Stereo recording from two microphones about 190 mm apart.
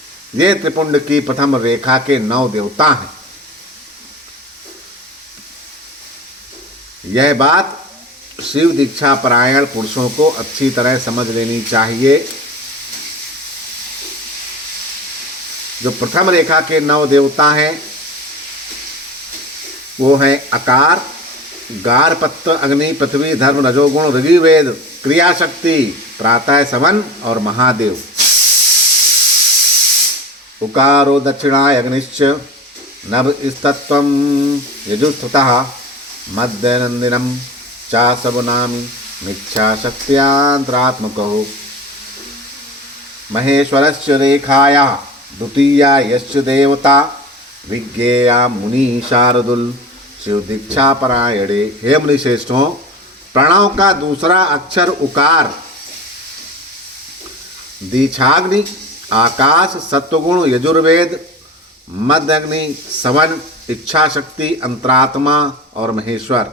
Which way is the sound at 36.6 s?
30° right (ahead or behind).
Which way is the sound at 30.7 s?
25° right (ahead or behind).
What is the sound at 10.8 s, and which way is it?
Speech, 25° right (ahead or behind).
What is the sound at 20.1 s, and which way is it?
Speech, 25° right (ahead or behind).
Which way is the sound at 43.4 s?
30° right (ahead or behind).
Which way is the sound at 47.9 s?
30° right (ahead or behind).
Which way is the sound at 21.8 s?
30° right (ahead or behind).